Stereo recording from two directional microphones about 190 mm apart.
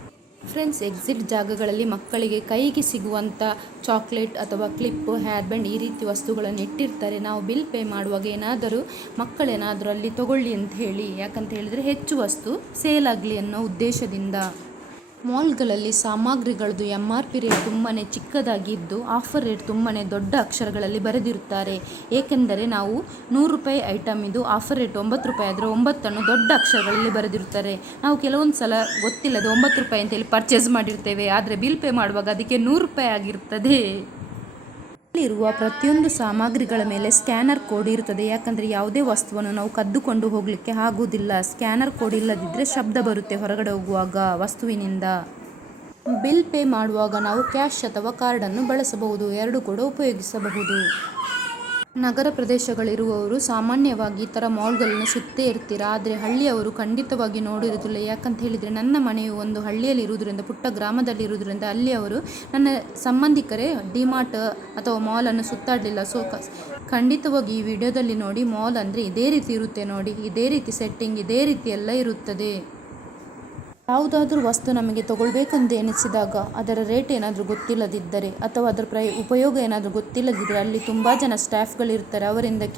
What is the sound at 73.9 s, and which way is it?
A woman's voice, 15° right (ahead or behind).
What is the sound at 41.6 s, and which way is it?
A woman's voice, 15° right (ahead or behind).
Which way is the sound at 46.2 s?
15° right (ahead or behind).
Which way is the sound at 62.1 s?
15° right (ahead or behind).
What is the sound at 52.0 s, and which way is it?
A woman's voice, 15° right (ahead or behind).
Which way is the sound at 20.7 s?
15° right (ahead or behind).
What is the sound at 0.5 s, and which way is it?
A woman's voice, 20° right (ahead or behind).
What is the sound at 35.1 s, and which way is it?
A woman's voice, 10° right (ahead or behind).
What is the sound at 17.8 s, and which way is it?
A woman's voice, 10° right (ahead or behind).